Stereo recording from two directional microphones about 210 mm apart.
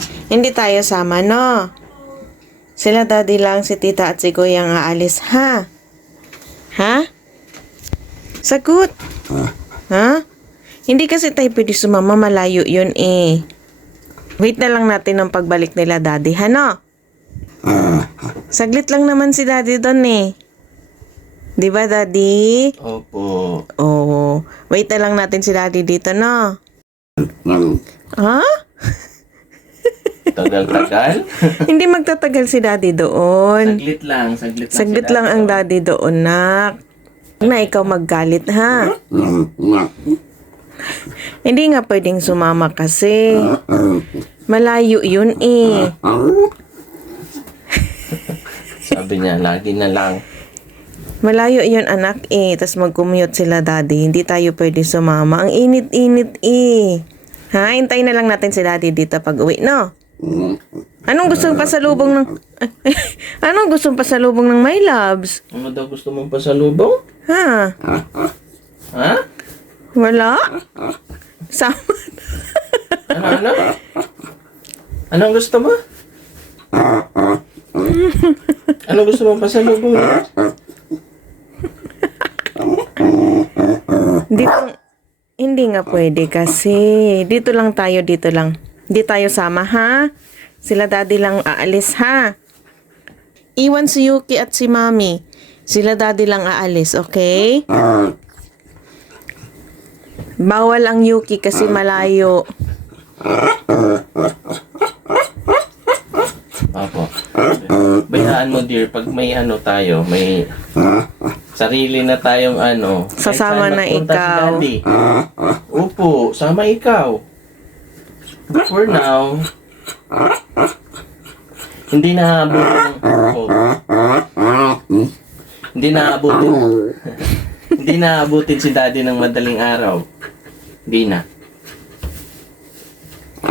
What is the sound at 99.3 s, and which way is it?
Dog, 15° right (ahead or behind).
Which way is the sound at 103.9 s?
10° left (ahead or behind).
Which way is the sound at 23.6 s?
20° right (ahead or behind).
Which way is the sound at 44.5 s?
5° right (ahead or behind).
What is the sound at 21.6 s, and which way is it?
Speech, 15° right (ahead or behind).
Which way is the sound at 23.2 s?
10° right (ahead or behind).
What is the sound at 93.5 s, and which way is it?
A woman's voice, 25° right (ahead or behind).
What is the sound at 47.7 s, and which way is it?
Wheeze, 10° right (ahead or behind).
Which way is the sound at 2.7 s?
10° left (ahead or behind).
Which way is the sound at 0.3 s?
10° left (ahead or behind).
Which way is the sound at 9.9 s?
5° left (ahead or behind).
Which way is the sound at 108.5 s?
5° left (ahead or behind).